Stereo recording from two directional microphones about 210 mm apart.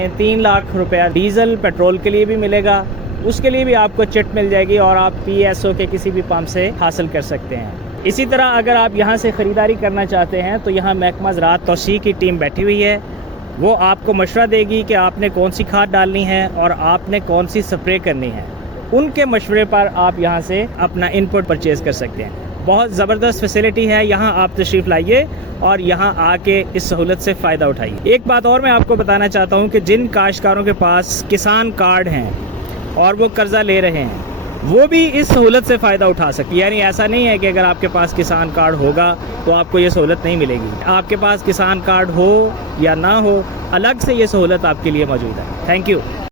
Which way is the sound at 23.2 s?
60° right (ahead or behind).